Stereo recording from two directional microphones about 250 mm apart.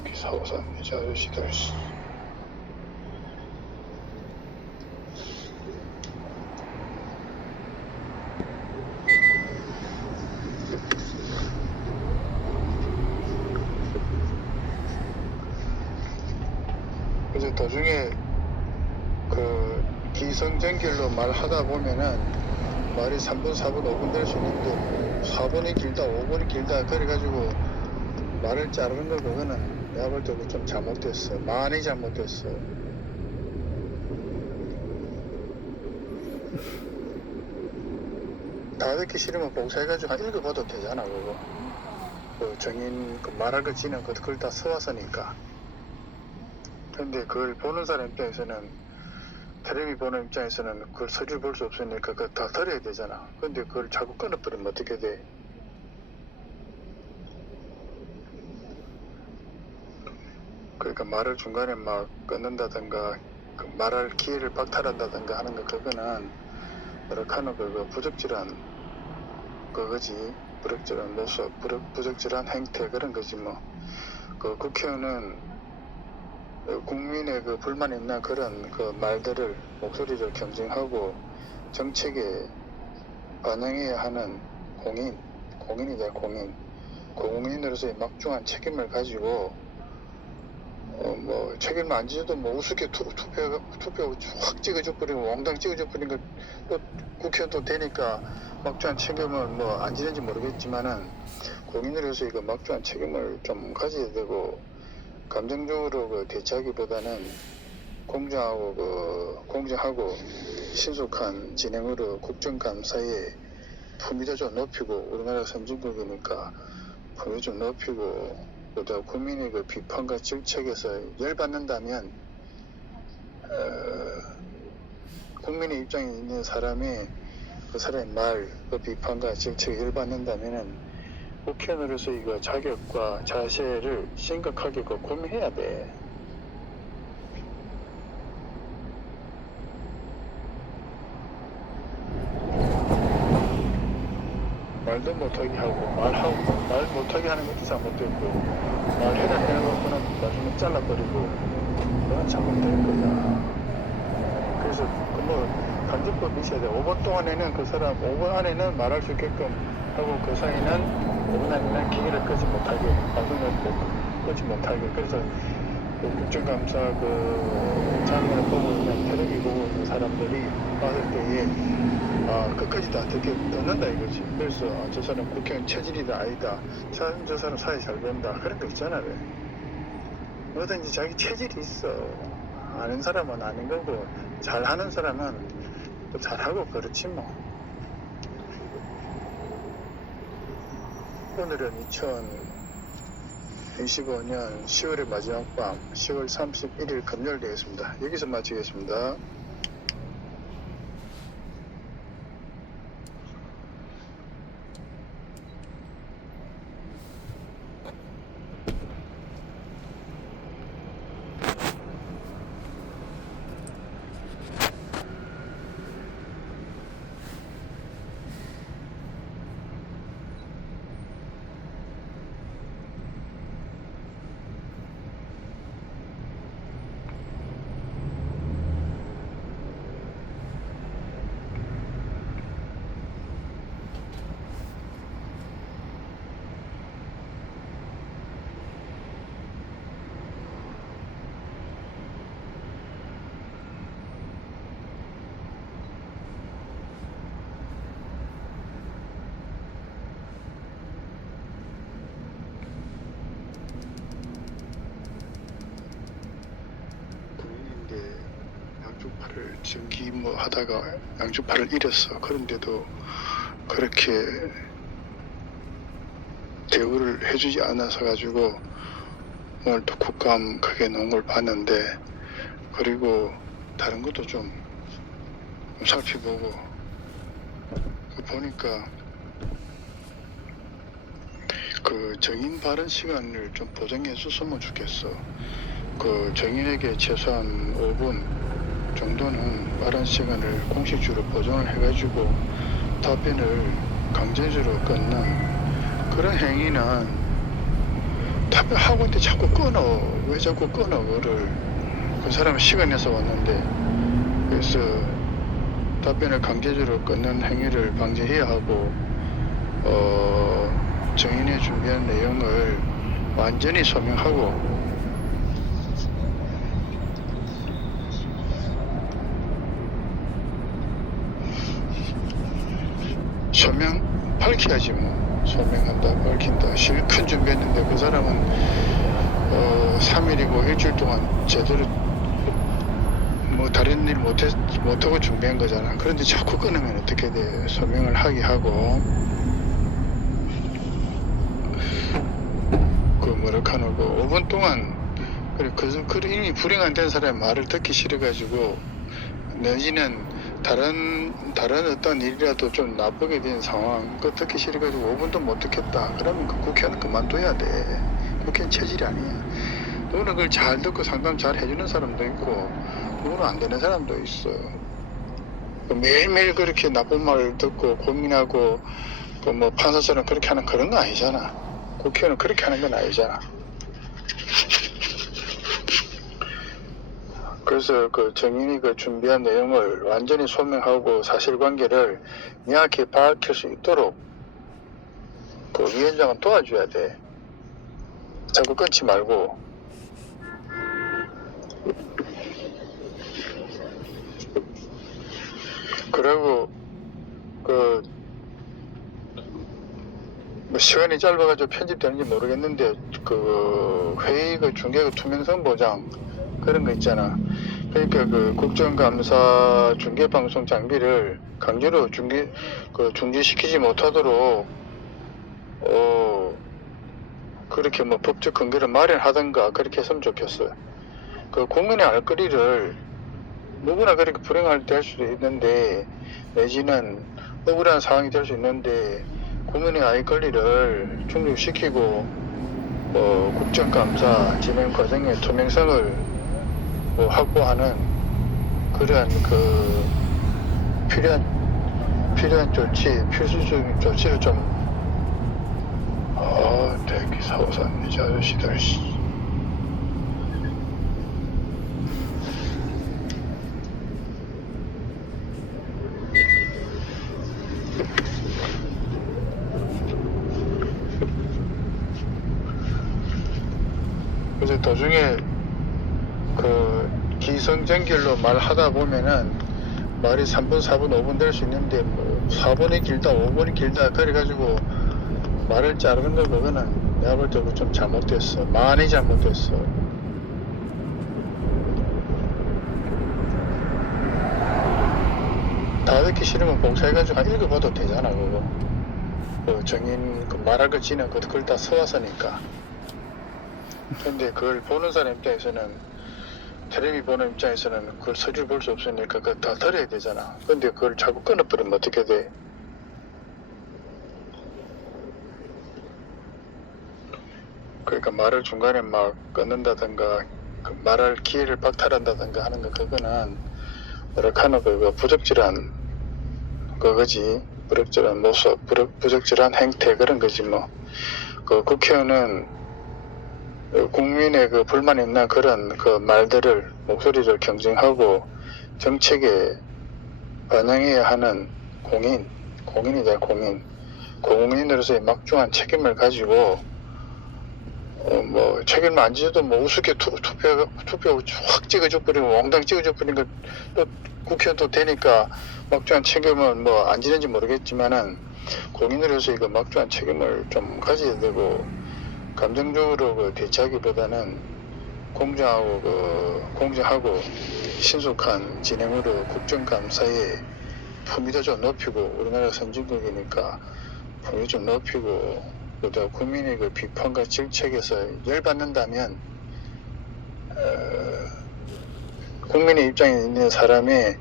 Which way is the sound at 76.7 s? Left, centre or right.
Centre.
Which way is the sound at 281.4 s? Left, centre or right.
Left.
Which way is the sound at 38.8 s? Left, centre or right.
Centre.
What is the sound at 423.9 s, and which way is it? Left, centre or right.
Speech, left.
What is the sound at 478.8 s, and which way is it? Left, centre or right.
Speech, left.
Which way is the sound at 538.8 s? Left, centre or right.
Left.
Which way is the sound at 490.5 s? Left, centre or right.
Left.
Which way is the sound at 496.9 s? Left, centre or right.
Left.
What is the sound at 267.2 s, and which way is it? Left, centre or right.
A man's voice, left.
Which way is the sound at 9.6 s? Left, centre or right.
Centre.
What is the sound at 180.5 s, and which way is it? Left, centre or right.
Speech, centre.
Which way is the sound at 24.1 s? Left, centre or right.
Centre.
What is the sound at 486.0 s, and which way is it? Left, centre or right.
Speech, left.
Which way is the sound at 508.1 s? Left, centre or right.
Left.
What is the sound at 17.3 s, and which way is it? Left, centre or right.
Vehicle, centre.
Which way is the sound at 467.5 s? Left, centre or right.
Left.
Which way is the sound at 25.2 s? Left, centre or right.
Centre.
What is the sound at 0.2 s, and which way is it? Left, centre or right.
Speech, centre.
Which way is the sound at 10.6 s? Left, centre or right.
Centre.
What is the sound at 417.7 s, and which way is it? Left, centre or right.
Speech, left.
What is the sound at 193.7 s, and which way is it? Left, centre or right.
Speech, centre.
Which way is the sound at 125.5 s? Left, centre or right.
Centre.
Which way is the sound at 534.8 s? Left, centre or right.
Left.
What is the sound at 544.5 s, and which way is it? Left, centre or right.
Speech, left.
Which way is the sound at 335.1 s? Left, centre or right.
Left.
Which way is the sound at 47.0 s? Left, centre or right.
Centre.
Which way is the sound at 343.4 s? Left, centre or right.
Left.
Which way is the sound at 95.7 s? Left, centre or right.
Centre.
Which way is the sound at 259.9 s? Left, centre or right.
Left.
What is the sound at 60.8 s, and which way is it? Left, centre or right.
Speech, centre.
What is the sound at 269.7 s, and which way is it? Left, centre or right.
A man's voice, left.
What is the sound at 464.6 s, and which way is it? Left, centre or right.
Vehicle, left.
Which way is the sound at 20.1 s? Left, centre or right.
Centre.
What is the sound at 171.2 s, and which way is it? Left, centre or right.
Speech, centre.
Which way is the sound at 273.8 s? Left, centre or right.
Left.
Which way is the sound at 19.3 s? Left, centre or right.
Centre.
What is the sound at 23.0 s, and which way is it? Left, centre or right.
Speech, centre.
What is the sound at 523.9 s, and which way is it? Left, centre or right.
A man's voice, left.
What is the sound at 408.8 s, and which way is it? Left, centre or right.
Speech, left.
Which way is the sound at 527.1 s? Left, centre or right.
Left.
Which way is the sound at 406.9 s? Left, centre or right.
Left.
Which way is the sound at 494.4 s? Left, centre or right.
Left.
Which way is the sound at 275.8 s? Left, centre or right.
Left.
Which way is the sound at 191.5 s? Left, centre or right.
Centre.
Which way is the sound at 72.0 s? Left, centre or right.
Centre.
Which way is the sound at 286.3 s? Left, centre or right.
Left.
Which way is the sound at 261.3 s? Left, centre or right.
Left.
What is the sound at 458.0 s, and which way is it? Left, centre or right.
Vehicle, left.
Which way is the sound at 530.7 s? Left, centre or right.
Left.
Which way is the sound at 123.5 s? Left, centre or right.
Centre.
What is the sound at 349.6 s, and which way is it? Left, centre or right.
Speech, left.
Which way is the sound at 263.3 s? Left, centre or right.
Left.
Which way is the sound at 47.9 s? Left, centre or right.
Centre.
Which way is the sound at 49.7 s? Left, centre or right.
Centre.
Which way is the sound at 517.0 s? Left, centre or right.
Left.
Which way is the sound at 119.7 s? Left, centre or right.
Centre.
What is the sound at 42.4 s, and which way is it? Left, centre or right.
Speech, centre.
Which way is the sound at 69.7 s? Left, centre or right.
Centre.